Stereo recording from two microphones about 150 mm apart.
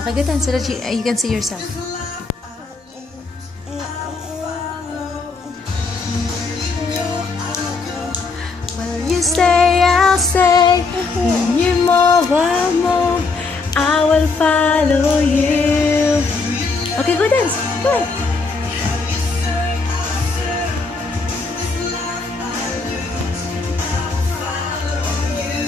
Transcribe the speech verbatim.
Okay, good then, so that you, uh, you can see yourself. Will you stay? I'll stay. When you move, I'll move. I will follow you. Okay, go dance. Go ahead.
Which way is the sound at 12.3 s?
10° right (ahead or behind).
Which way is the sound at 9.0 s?
Centre (ahead or behind).